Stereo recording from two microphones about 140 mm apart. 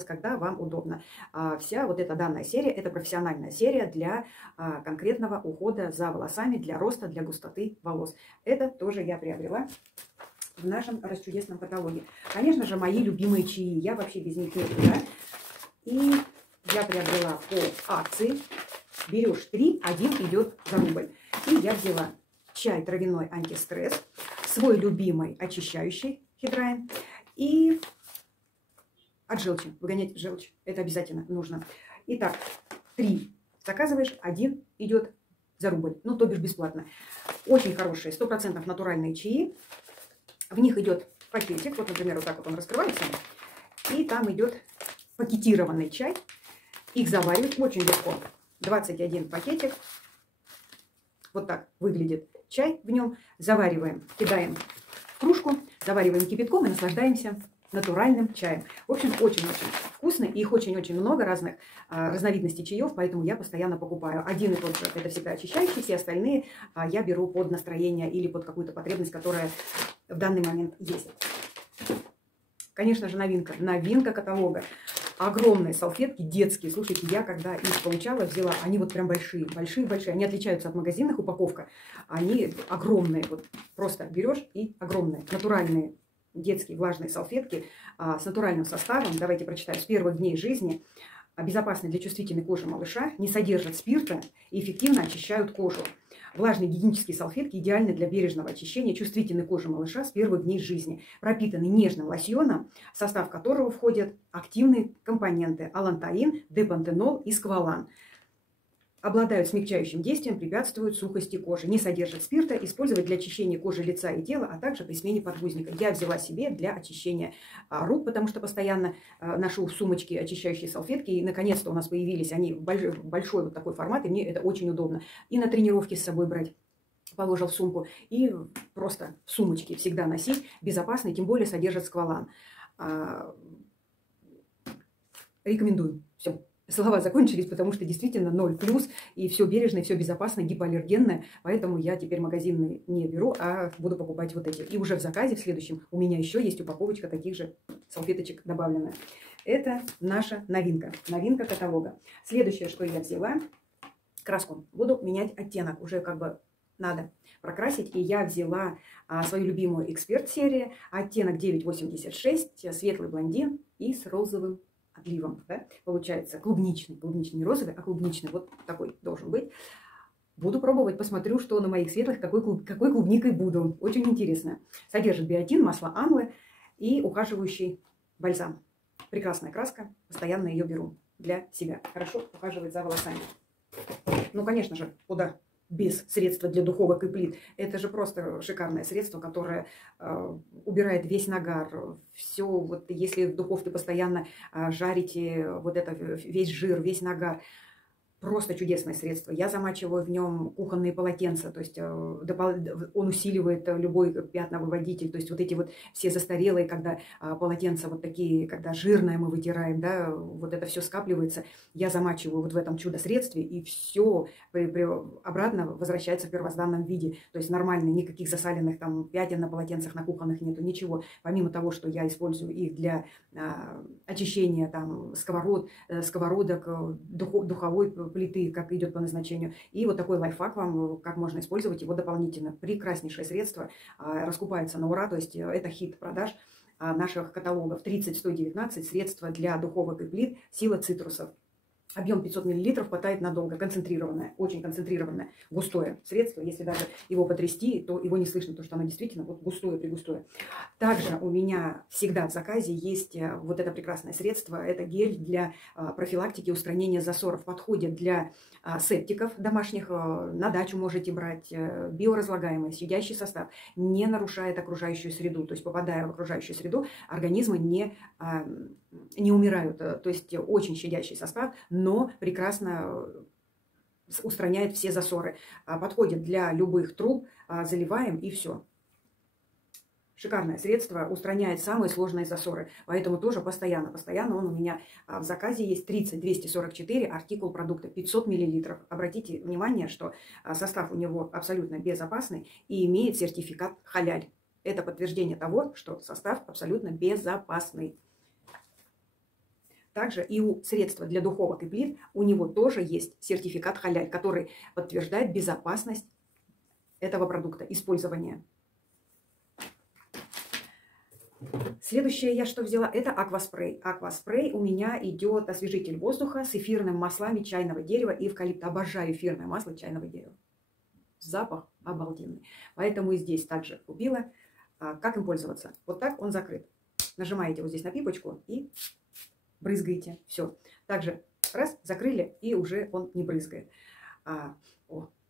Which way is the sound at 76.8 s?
10° left (ahead or behind).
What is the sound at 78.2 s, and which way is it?
Speech, 25° left (ahead or behind).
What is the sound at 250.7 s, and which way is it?
Speech, centre (ahead or behind).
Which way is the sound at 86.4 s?
5° left (ahead or behind).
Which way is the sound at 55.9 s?
5° left (ahead or behind).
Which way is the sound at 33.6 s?
5° left (ahead or behind).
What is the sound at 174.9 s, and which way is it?
Speech, 10° left (ahead or behind).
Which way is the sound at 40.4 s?
5° left (ahead or behind).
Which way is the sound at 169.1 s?
Centre (ahead or behind).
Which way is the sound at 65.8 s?
5° left (ahead or behind).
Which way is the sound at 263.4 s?
5° left (ahead or behind).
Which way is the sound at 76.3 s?
Centre (ahead or behind).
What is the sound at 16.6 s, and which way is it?
Speech, 15° left (ahead or behind).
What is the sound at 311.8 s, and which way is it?
Speech, 10° left (ahead or behind).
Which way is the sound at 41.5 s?
15° left (ahead or behind).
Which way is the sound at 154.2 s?
Centre (ahead or behind).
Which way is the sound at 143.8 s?
Centre (ahead or behind).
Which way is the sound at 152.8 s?
15° left (ahead or behind).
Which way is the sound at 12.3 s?
20° left (ahead or behind).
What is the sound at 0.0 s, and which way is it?
Speech, 5° left (ahead or behind).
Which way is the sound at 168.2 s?
20° left (ahead or behind).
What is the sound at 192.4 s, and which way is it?
Speech, 5° left (ahead or behind).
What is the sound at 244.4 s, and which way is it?
Speech, 15° left (ahead or behind).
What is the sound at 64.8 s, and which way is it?
Speech, 30° left (ahead or behind).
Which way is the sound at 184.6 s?
5° left (ahead or behind).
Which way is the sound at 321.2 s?
5° left (ahead or behind).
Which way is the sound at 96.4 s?
5° left (ahead or behind).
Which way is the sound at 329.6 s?
Centre (ahead or behind).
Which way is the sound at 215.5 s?
Centre (ahead or behind).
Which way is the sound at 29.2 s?
Centre (ahead or behind).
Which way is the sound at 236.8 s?
10° left (ahead or behind).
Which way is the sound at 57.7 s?
15° left (ahead or behind).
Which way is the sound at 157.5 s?
10° left (ahead or behind).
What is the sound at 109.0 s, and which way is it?
Speech, 5° left (ahead or behind).